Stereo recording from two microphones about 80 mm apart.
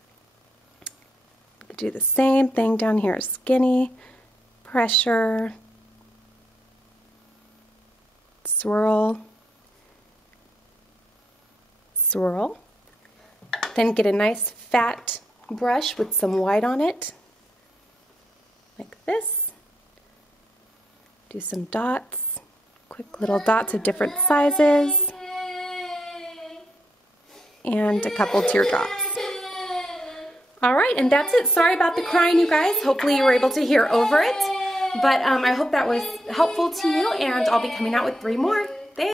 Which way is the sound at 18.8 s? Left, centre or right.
Centre.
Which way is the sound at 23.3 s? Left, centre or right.
Centre.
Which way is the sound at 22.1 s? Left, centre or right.
Centre.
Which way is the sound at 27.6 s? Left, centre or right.
Centre.